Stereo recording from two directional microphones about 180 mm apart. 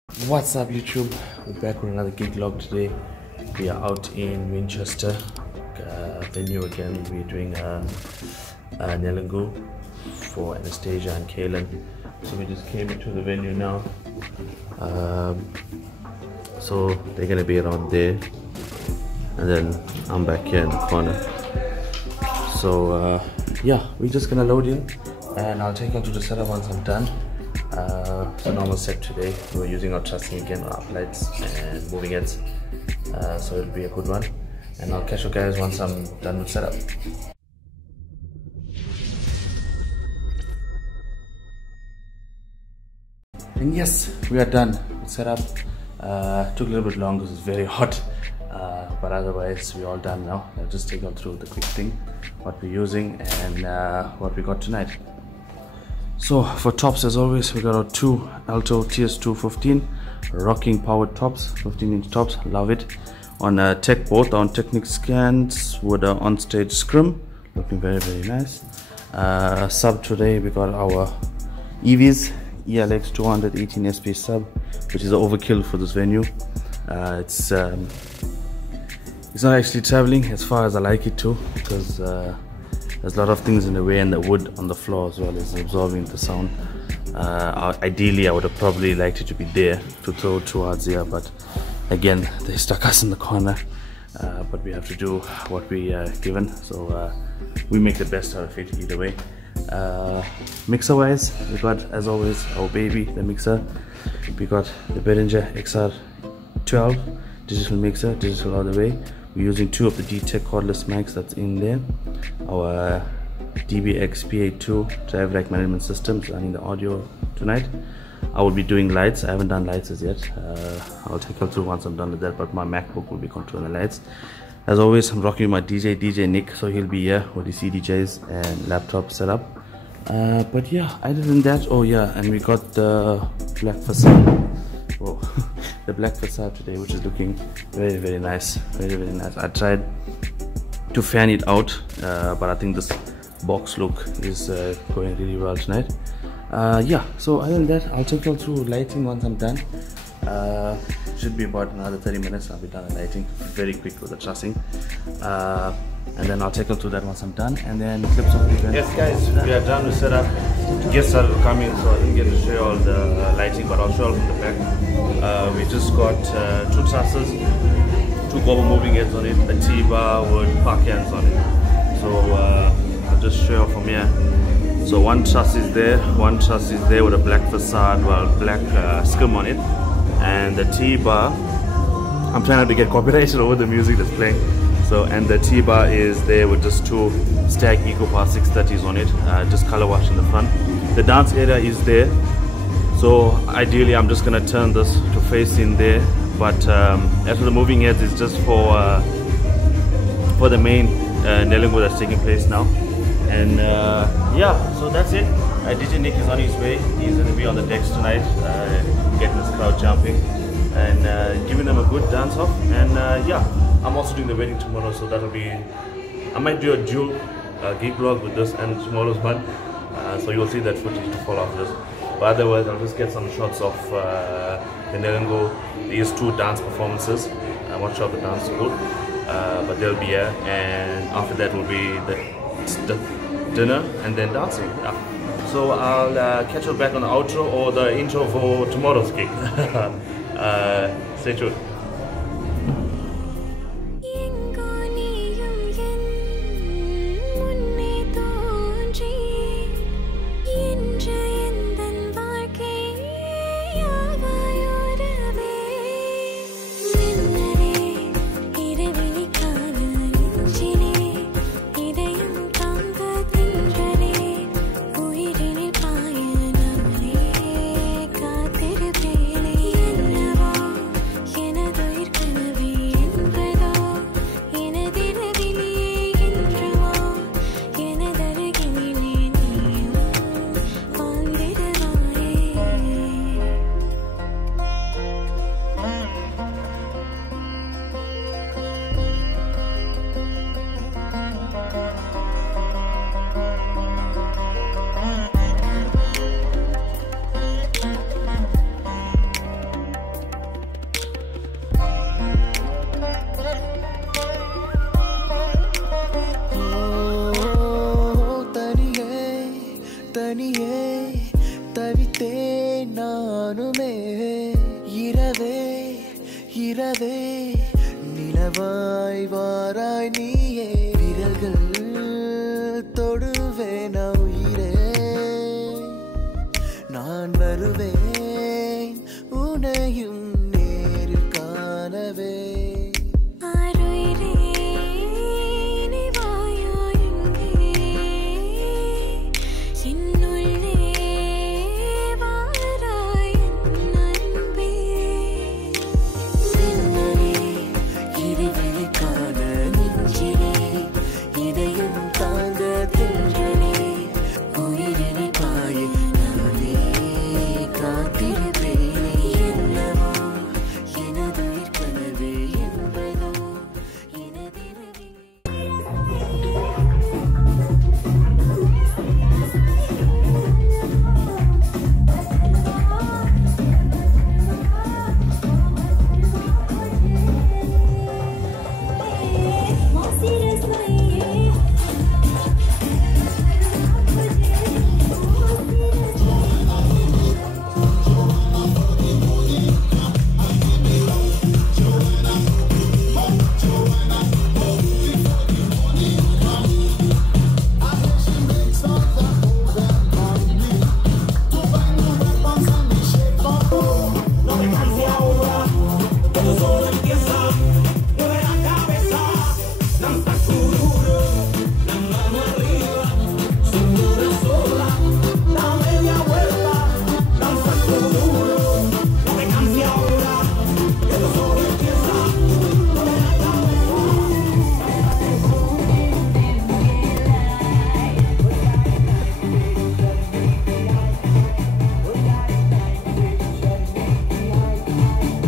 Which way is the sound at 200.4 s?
5° right (ahead or behind).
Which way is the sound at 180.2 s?
10° left (ahead or behind).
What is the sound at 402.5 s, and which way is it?
Music, 25° left (ahead or behind).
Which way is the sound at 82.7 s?
10° left (ahead or behind).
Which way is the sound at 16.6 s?
10° right (ahead or behind).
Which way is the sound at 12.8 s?
5° right (ahead or behind).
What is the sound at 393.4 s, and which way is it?
Music, 45° left (ahead or behind).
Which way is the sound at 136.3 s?
20° left (ahead or behind).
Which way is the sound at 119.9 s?
20° right (ahead or behind).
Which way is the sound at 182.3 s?
20° left (ahead or behind).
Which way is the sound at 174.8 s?
5° left (ahead or behind).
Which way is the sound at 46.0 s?
Centre (ahead or behind).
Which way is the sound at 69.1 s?
Centre (ahead or behind).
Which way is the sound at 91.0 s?
20° left (ahead or behind).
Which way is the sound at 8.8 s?
5° right (ahead or behind).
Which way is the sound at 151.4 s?
Centre (ahead or behind).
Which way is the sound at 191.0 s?
10° right (ahead or behind).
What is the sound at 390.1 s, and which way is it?
Music, 40° left (ahead or behind).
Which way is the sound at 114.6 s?
5° right (ahead or behind).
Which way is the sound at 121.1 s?
15° right (ahead or behind).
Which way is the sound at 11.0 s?
Centre (ahead or behind).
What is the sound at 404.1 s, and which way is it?
Music, 25° left (ahead or behind).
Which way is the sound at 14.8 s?
15° right (ahead or behind).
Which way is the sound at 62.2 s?
Centre (ahead or behind).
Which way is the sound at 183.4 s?
20° left (ahead or behind).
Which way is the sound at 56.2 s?
10° left (ahead or behind).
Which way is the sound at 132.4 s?
35° left (ahead or behind).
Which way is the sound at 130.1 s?
55° right (ahead or behind).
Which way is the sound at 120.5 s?
Centre (ahead or behind).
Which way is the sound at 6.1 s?
Centre (ahead or behind).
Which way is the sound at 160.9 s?
Centre (ahead or behind).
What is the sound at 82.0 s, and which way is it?
Speech, 20° left (ahead or behind).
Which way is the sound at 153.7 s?
Centre (ahead or behind).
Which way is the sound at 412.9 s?
30° left (ahead or behind).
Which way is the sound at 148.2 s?
15° right (ahead or behind).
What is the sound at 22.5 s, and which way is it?
Music, 15° right (ahead or behind).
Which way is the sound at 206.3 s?
Centre (ahead or behind).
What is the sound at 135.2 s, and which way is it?
Music, 20° left (ahead or behind).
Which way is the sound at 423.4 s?
35° left (ahead or behind).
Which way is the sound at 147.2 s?
20° right (ahead or behind).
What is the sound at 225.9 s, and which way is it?
Speech, centre (ahead or behind).